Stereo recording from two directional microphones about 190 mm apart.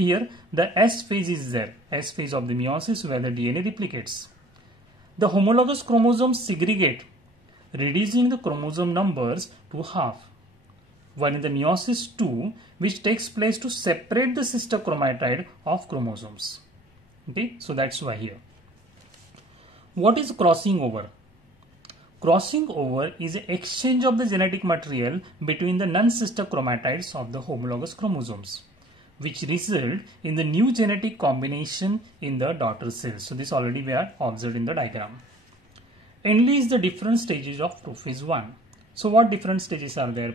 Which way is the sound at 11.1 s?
25° right (ahead or behind).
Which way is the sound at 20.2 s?
30° right (ahead or behind).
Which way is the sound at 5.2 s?
25° right (ahead or behind).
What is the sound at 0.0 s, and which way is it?
Speech, 25° right (ahead or behind).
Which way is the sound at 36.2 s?
30° right (ahead or behind).